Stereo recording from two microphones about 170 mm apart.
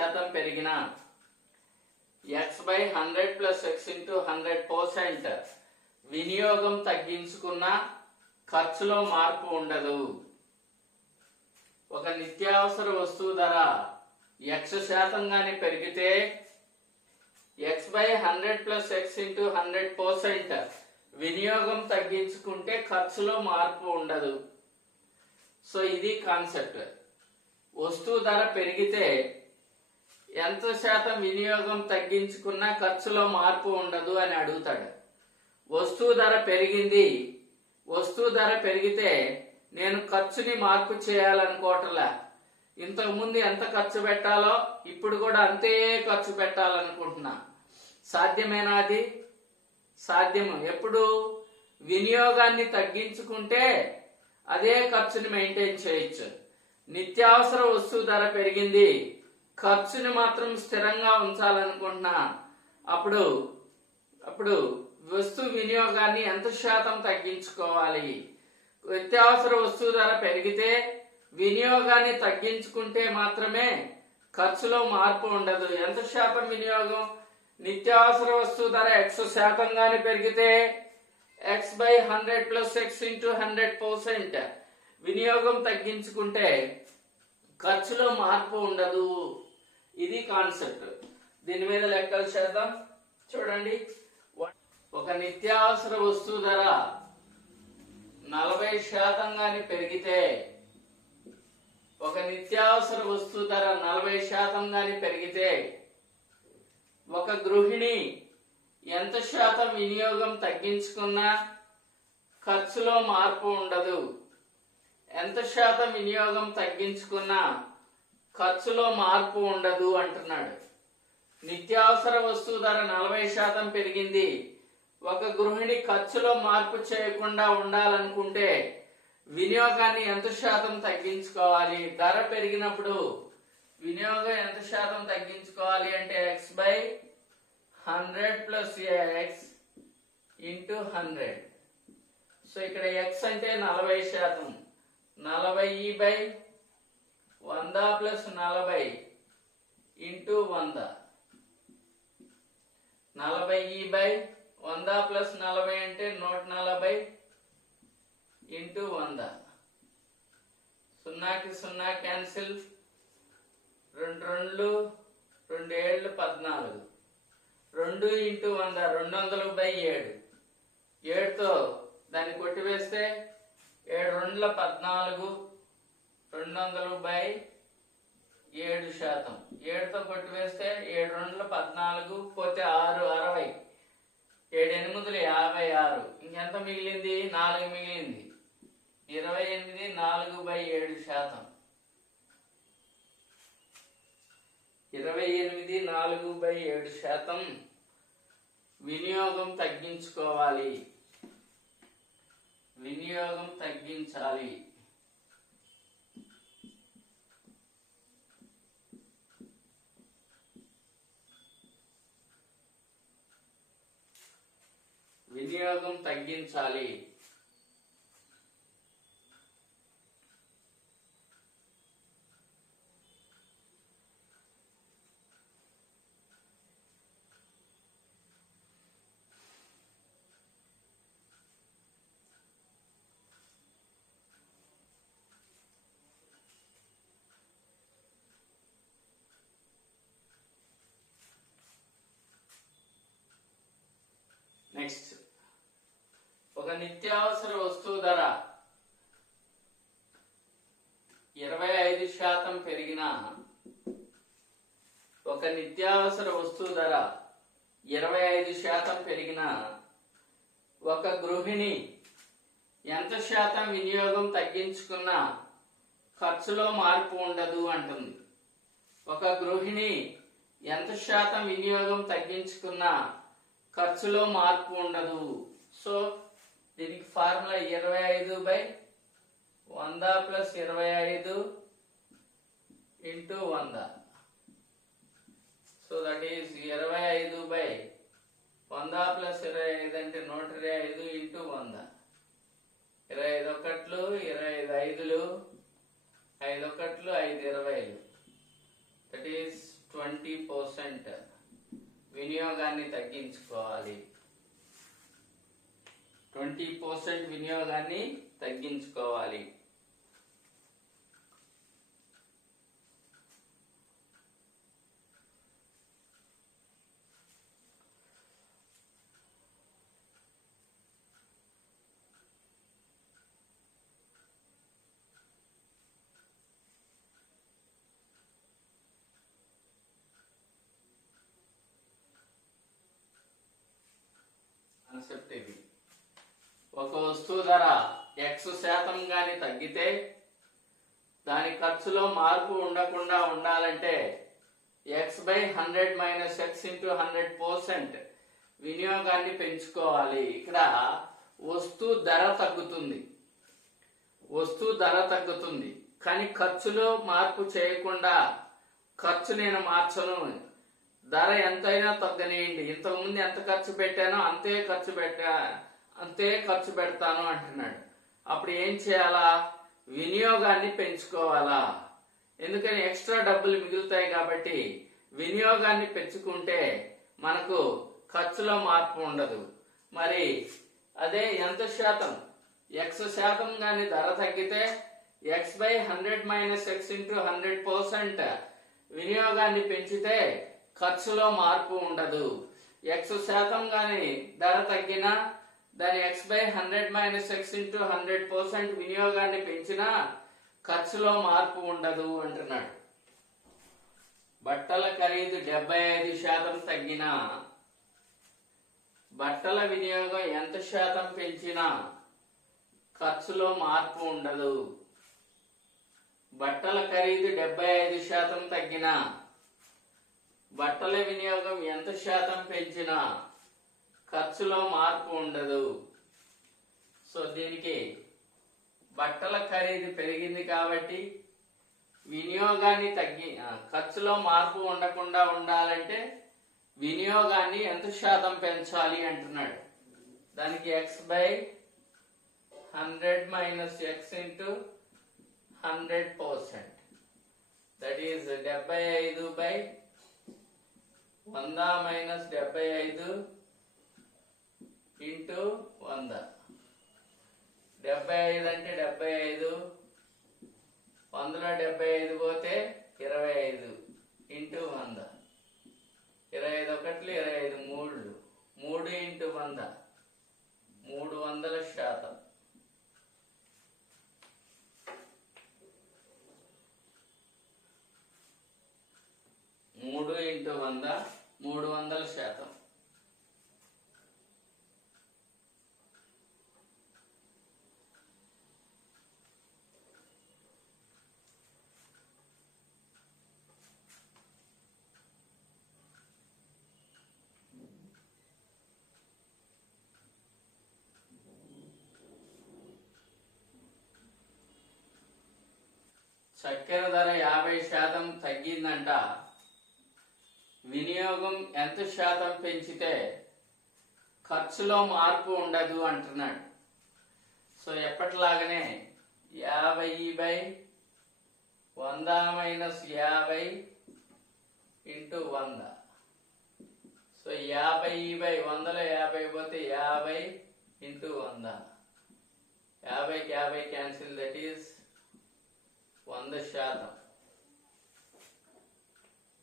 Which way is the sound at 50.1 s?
15° right (ahead or behind).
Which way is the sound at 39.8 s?
20° right (ahead or behind).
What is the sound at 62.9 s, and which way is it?
Speech, 20° right (ahead or behind).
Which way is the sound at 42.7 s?
20° right (ahead or behind).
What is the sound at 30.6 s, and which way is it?
Speech, 15° right (ahead or behind).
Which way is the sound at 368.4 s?
15° right (ahead or behind).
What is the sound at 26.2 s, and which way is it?
Speech, 15° right (ahead or behind).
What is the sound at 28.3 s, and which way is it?
Speech, 20° right (ahead or behind).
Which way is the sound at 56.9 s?
15° right (ahead or behind).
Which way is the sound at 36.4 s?
20° right (ahead or behind).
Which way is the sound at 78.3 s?
20° right (ahead or behind).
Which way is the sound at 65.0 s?
20° right (ahead or behind).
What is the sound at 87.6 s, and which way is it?
Speech, 20° right (ahead or behind).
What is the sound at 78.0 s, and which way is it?
Speech, centre (ahead or behind).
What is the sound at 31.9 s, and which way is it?
Speech, 15° right (ahead or behind).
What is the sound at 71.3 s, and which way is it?
Speech, 20° right (ahead or behind).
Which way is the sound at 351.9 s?
20° right (ahead or behind).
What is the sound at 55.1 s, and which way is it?
Speech, 20° right (ahead or behind).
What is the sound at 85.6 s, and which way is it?
Speech, 15° right (ahead or behind).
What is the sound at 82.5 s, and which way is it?
Speech, centre (ahead or behind).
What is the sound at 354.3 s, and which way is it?
A man's voice, 20° right (ahead or behind).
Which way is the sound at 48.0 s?
20° right (ahead or behind).